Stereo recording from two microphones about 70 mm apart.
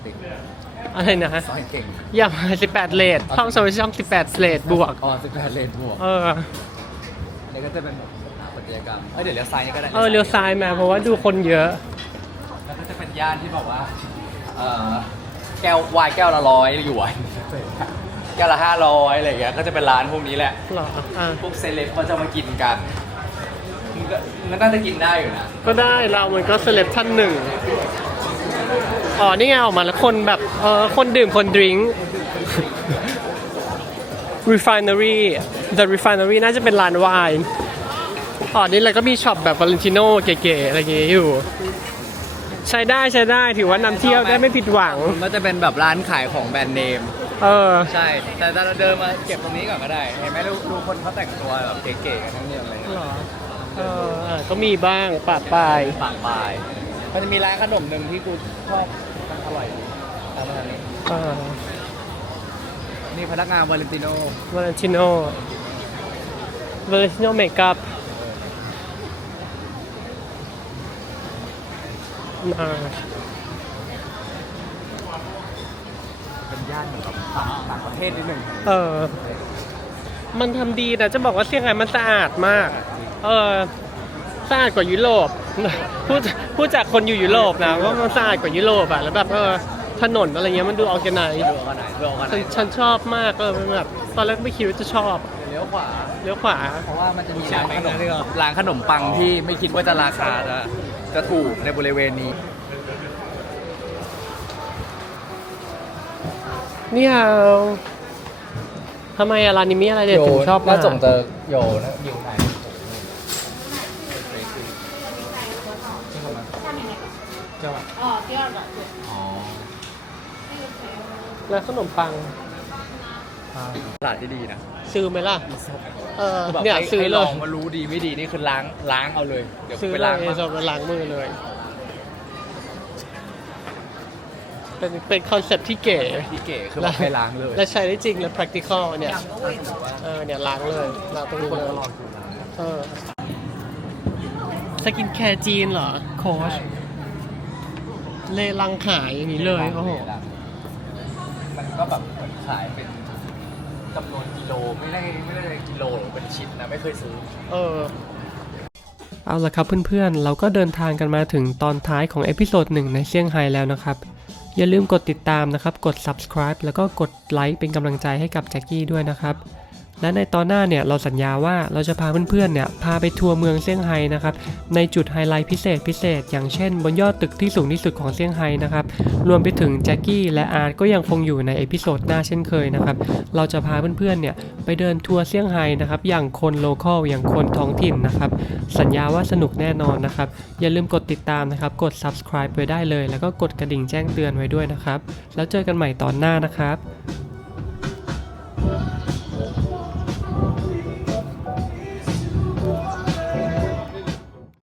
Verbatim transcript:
อะไรนะซอยเก่งอย่ามาสิบแปดเลทช่องโซเชียลสิบแปดเลทบวกอ๋อสิบแปดเลทบวกเอออันนี้ก็จะเป็นปัจจัยกรรมเออเดี๋ยวเลี้ยวซ้ายนี่ก็ได้เออเลี้ยวซ้ายมาเพราะว่าดูคนเยอะแล้วก็จะเป็นย่านที่บอกว่าเออแก้ววายแก้วละร้อยหยวนแก้วละห้าร้อยอะไรอย่างเงี้ยก็จะเป็นร้านพวกนี้แหละหรออ่าพวกเซเลบเขาจะมากินกันมันน่าจะกินได้อยู่นะก็ได้เรามันก็เซเลบท่านหนึ่งอ๋อนี่ไงออกมาแล้วคนแบบเออคนดื่มคนดื่ม refinery the refinery น่าจะเป็นร้านไวน์อ๋อนี่เราก็มีช็อปแบบวาเลนติโน่เก๋ๆอะไรอย่างเงี้ยอยู่ใช้ได้ใช้ได้ถือว่านำเที่ยวได้ไม่ผิดหวังมันจะเป็นแบบร้านขายของแบรนด์เนมเออใช่แต่เราเดินมาเก็บตรงนี้ก่อนก็ได้เห็นไหมดูดูคนเขาแต่งตัวแบบเก๋ๆกันทั้งนี้อะไรหรอเออก็มีบ้างปากปลายปากปลายมันจะมีร้านขนมหนึ่งที่กูชอบมันอร่อยตามมานี้นี่พนักงานวาเลนติโน่วาเลนติโน่วาเลนติโน่เมคอัพมาเป็นย่านเหมือนกับต่างประเทศนิดหนึ่งเออมันทำดีนะจะบอกว่าเซี่ยงไฮ้มันสะอาดมากเออสะอาดกว่ายุโรปพูดพูดจากคนอยู่ยุโรปนะว่ามันสะอาดกว่ายุโรปอะแล้วแบบเออถนนอะไรเงี้ยมันดูออร์แกไนซ์ดูออร์แกไนซ์ดูออร์แกไนซ์ฉันชอบมากเออแบบตอนแรกไม่คิดว่าจะชอบเลี้ยวขวาเลี้ยวขวาเพราะว่ามันจะมีร้านขนมร้านขนมปังที่ไม่คิดว่าจะราคาจะจะถูกในบริเวณนี้นี่ฮะทำไมร้านนี้มีอะไรเด็ดถึงชอบมากน่าสนใจโยนะอยู่ไหนอ๋อ第二个อ๋อแล้วขนมปังตลาดที่ดีนะซื้อไหมล่ะเออเนี่ยซื้อเลยมารู้ดีไม่ดีนี่คือล้างล้างเอาเลยเดี๋ยวไปล้างมาล้างมือเลยเป็นเป็นคอนเซ็ปต์ที่เก๋ที่เก๋คือแบบให้ล้างเลยและใช้ได้จริงและ practical เนี่ยเออเนี่ยล้างเลยล้างตรงนี้เลยเออสกินแคร์จีนเหรอโค้ชเลลังขายอย่างนี้เลยโอ้โหมันก็แบบเหมือนขายเป็นจำนวนกิโลไม่ได้ไม่ได้กิโลหรือเป็นชิ้นนะไม่เคยซื้อเออเอาละครับเพื่อนๆเราก็เดินทางกันมาถึงตอนท้ายของเอพิโซดหนึ่งในเซี่ยงไฮ้แล้วนะครับอย่าลืมกดติดตามนะครับกด subscribe แล้วก็กดไลค์เป็นกำลังใจให้กับแจ็คกี้ด้วยนะครับและในตอนหน้าเนี่ยเราสัญญาว่าเราจะพาเพื่อนๆเนี่ยพาไปทัวร์เมืองเซี่ยงไฮ้นะครับในจุดไฮไลท์พิเศษพิเศษอย่างเช่นบนยอดตึกที่สูงที่สุดของเซี่ยงไฮ้นะครับรวมไปถึงแจ็คกี้และอาร์ตก็ยังคงอยู่ในเอพิโซดหน้าเช่นเคยนะครับเราจะพาเพื่อนๆเนี่ยไปเดินทัวร์เซี่ยงไฮ้นะครับอย่างคนโลคอลอย่างคนท้องถิ่นนะครับสัญญาว่าสนุกแน่นอนนะครับอย่าลืมกดติดตามนะครับกด subscribe ไว้ได้เลยแล้วก็กดกระดิ่งแจ้งเตือนไว้ด้วยนะครับแล้วเจอกันใหม่ตอนหน้านะครับ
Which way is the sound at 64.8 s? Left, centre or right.
Centre.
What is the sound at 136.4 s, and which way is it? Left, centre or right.
Speech, centre.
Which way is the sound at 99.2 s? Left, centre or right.
Left.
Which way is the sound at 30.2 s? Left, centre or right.
Left.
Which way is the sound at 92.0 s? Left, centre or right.
Left.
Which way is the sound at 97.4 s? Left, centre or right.
Centre.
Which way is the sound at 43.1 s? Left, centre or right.
Left.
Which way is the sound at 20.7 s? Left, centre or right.
Left.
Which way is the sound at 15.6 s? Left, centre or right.
Left.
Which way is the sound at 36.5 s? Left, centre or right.
Centre.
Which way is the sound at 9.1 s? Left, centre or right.
Left.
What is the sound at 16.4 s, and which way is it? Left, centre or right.
A man's voice, centre.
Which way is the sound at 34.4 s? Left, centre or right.
Centre.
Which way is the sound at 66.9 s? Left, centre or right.
Left.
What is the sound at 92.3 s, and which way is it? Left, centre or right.
Speech, centre.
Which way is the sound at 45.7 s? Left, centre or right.
Centre.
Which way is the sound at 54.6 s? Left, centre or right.
Centre.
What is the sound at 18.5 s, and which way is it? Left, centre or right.
A man's voice, centre.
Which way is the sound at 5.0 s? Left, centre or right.
Left.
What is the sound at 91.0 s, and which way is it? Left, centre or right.
Speech, centre.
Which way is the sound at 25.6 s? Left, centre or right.
Left.